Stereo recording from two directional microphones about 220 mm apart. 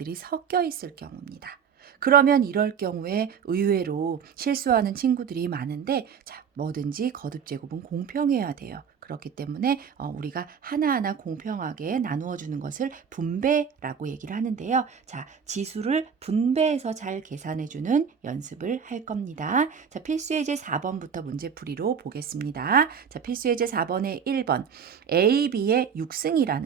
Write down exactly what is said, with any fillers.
것들이 섞여 있을 경우입니다. 그러면 이럴 경우에 의외로 실수하는 친구들이 많은데 자, 뭐든지 거듭 제곱은 공평해야 돼요. 그렇기 때문에 어, 우리가 하나하나 공평하게 나누어 주는 것을 분배라고 얘기를 하는데요. 자, 지수를 분배해서 잘 계산해 주는 연습을 할 겁니다. 자, 필수예제 사 번부터 문제풀이로 보겠습니다. 자, 필수예제 사 번의 일 번 A, B의 육 승이라는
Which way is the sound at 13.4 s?
40° right (ahead or behind).